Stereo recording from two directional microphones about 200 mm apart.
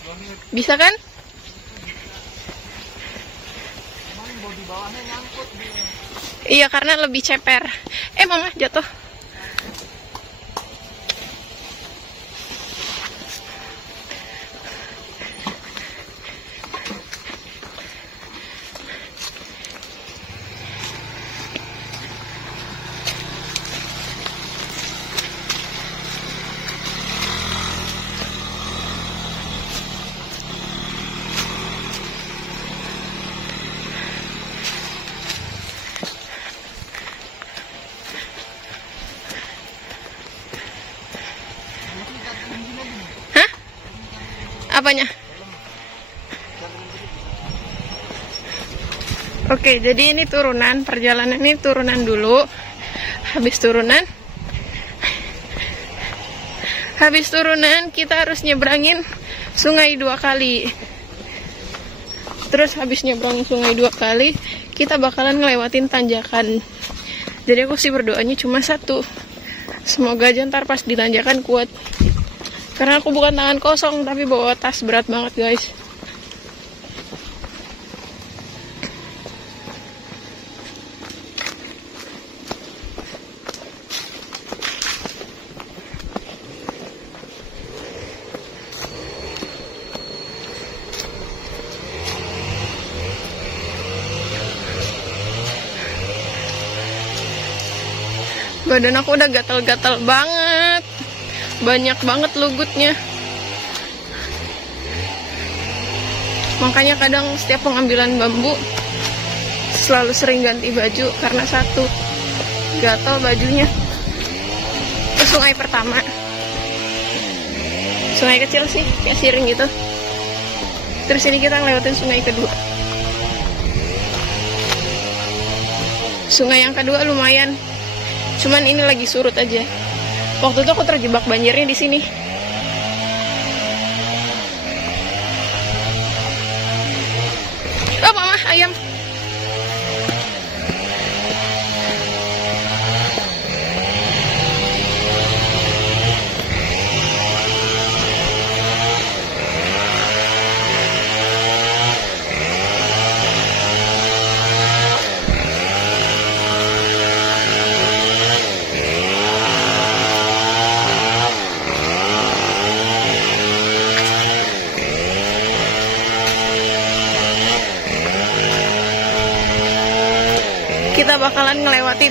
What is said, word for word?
Bisa kan? Bodi bawahnya nyangkut dia. Iya, karena lebih ceper. Eh, mama jatuh. Apanya? Oke, jadi ini turunan, perjalanan ini turunan dulu. Habis turunan Habis turunan kita harus nyebrangin sungai dua kali. Terus habis nyebrangin sungai dua kali, kita bakalan ngelewatin tanjakan. Jadi aku sih berdoanya cuma satu, semoga aja ntar pas di tanjakan kuat. Karena aku bukan tangan kosong, tapi bawa tas berat banget, guys. Badan aku udah gatal-gatal banget. Banyak banget lugutnya. Makanya kadang setiap pengambilan bambu selalu sering ganti baju, karena satu, gatal bajunya. Ke sungai pertama, sungai kecil sih, kayak Siring gitu. Terus ini kita ngelewatin sungai kedua. Sungai yang kedua lumayan, cuman ini lagi surut aja. Waktu itu aku terjebak banjirnya di sini. Oh, mama, ayam. Kita bakalan ngelewatin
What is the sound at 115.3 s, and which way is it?
Speech, 15° left (ahead or behind).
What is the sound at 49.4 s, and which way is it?
Speech, 10° left (ahead or behind).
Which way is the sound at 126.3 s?
20° left (ahead or behind).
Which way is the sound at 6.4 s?
5° left (ahead or behind).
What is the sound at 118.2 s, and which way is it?
Speech, 10° left (ahead or behind).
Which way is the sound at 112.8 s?
15° left (ahead or behind).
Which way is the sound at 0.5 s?
20° left (ahead or behind).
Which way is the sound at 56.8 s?
10° left (ahead or behind).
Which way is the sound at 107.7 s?
20° left (ahead or behind).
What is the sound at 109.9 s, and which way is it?
Speech, 10° left (ahead or behind).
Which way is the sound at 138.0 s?
20° left (ahead or behind).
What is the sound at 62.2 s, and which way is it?
Speech, 15° left (ahead or behind).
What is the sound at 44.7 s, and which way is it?
A man's voice, centre (ahead or behind).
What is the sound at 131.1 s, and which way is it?
Speech, 10° left (ahead or behind).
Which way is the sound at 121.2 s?
15° left (ahead or behind).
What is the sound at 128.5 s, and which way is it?
Speech, 15° left (ahead or behind).